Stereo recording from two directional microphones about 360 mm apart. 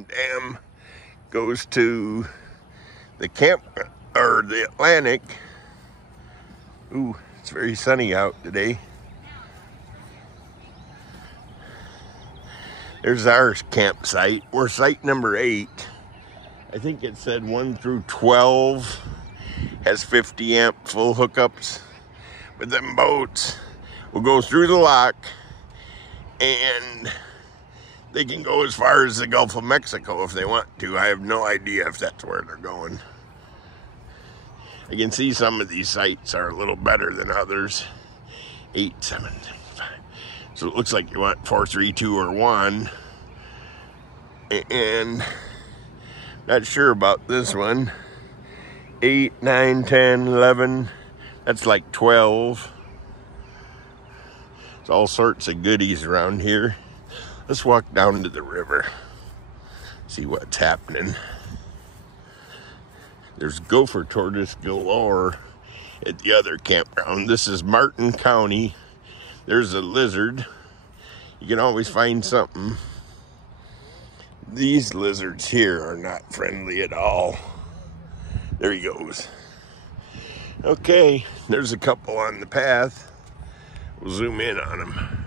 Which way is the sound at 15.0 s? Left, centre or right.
Centre.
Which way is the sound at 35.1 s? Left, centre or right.
Centre.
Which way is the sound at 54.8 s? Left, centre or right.
Right.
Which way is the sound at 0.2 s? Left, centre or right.
Centre.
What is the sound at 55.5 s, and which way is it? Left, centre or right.
Speech, right.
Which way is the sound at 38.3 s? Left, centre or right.
Centre.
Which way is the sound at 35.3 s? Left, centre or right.
Right.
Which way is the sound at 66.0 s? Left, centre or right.
Centre.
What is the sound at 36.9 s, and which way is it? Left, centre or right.
Speech, right.